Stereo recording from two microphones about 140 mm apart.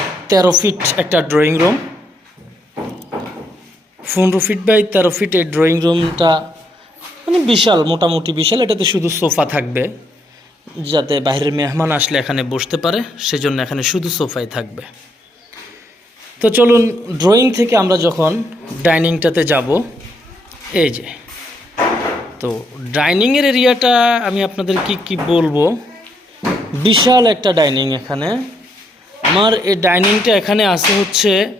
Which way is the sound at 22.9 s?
5° right (ahead or behind).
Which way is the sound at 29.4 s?
35° right (ahead or behind).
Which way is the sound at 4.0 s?
15° right (ahead or behind).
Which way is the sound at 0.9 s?
10° right (ahead or behind).